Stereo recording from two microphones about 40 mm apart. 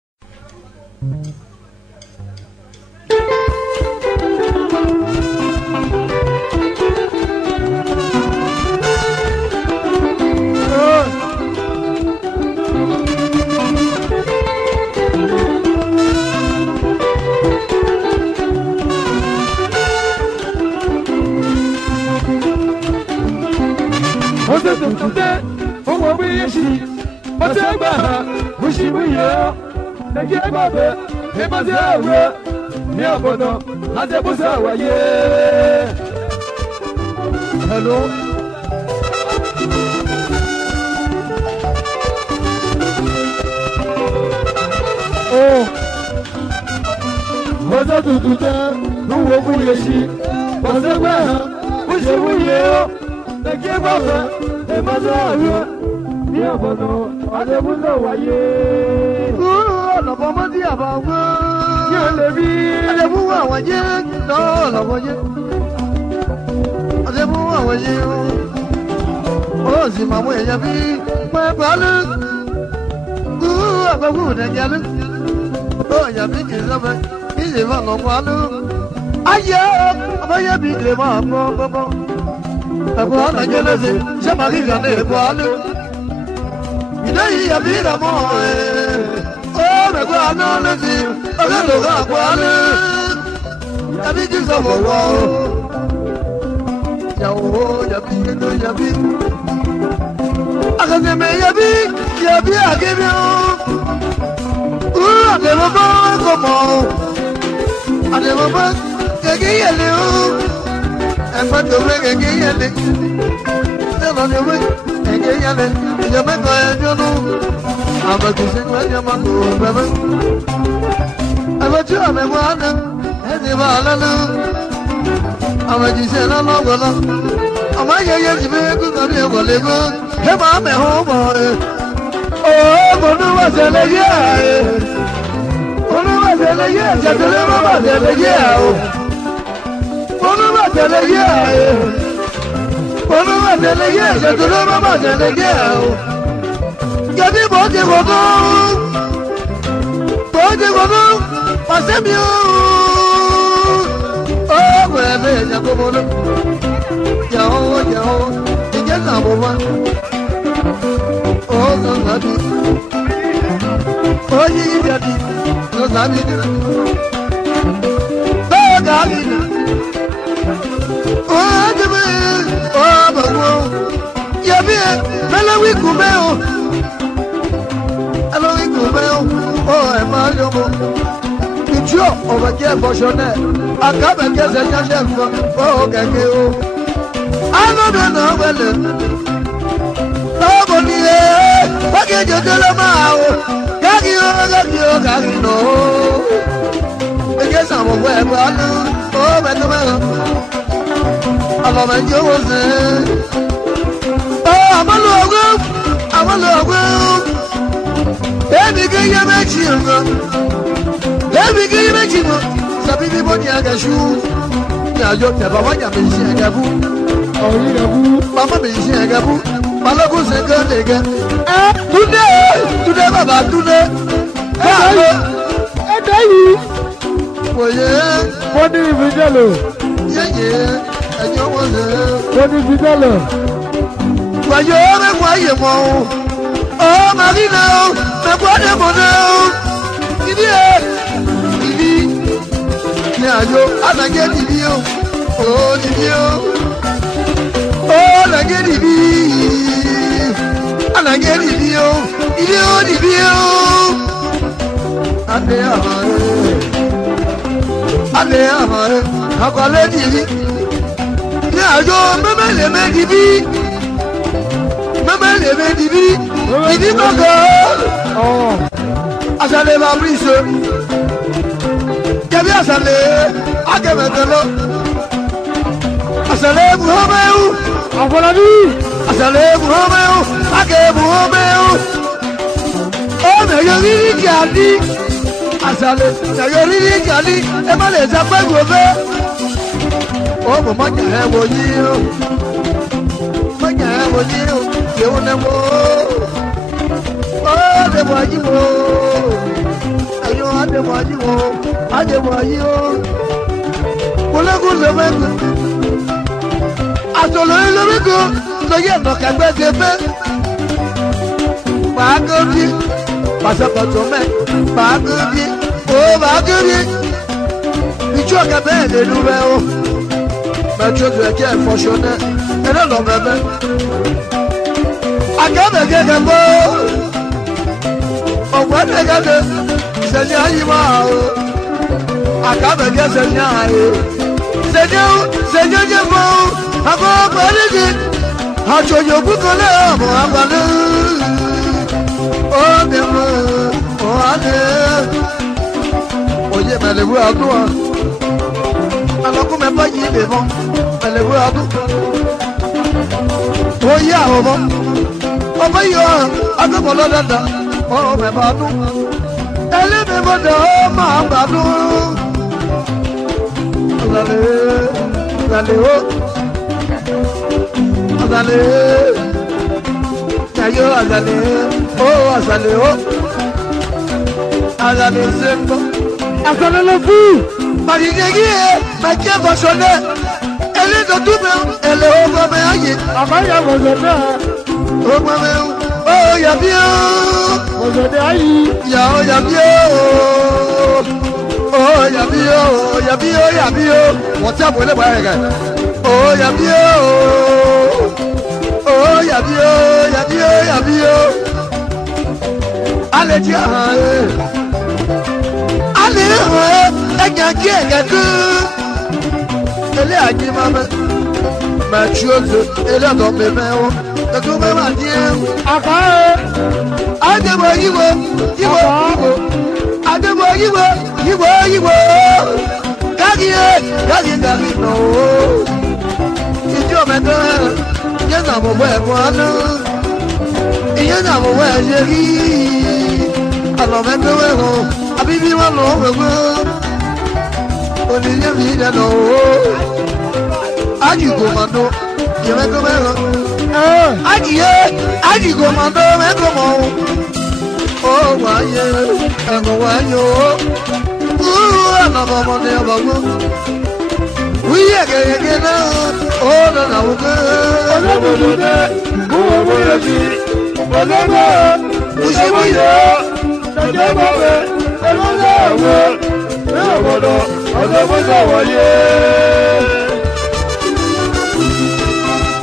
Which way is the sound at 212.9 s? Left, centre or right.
Centre.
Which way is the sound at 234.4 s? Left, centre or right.
Centre.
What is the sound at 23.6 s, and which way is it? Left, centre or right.
Music, centre.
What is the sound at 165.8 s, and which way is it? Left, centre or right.
Speech, centre.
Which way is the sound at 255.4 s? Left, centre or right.
Centre.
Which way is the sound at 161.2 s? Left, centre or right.
Centre.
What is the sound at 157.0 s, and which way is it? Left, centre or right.
Speech, centre.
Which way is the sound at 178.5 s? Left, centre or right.
Centre.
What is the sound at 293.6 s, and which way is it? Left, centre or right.
Music, centre.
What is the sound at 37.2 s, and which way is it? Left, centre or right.
Music, centre.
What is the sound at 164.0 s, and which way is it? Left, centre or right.
Music, centre.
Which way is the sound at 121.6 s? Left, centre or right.
Centre.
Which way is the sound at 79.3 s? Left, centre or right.
Centre.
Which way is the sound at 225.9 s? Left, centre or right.
Centre.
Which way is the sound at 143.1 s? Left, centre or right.
Centre.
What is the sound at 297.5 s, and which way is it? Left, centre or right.
Cattle, centre.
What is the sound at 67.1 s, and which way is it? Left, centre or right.
Music, centre.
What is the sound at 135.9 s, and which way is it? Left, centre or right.
Music, centre.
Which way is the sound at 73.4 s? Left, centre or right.
Centre.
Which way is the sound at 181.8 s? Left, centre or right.
Centre.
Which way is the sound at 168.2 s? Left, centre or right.
Centre.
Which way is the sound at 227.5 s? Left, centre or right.
Centre.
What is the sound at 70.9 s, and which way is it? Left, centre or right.
Music, centre.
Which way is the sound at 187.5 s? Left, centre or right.
Centre.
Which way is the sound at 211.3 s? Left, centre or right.
Centre.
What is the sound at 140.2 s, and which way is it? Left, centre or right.
Music, centre.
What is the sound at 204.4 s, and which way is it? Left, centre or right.
Music, centre.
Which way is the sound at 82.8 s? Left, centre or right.
Centre.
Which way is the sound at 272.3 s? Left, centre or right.
Centre.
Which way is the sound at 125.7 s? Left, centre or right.
Centre.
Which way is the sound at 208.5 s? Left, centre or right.
Centre.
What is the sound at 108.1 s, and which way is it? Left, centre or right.
Music, centre.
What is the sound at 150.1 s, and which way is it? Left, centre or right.
Music, centre.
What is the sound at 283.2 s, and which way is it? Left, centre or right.
Music, centre.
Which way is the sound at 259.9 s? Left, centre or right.
Centre.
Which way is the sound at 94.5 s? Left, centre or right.
Centre.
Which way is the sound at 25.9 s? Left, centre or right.
Centre.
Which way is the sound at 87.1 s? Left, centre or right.
Centre.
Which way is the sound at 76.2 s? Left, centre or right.
Centre.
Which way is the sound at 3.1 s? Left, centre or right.
Centre.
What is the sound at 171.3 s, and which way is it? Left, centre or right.
Music, centre.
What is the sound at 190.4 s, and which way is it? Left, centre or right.
Music, centre.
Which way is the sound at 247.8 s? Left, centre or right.
Centre.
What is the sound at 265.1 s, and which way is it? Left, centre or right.
Speech, centre.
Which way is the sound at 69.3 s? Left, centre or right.
Centre.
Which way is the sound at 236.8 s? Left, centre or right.
Centre.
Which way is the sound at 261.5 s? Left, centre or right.
Centre.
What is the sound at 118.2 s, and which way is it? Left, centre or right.
Music, centre.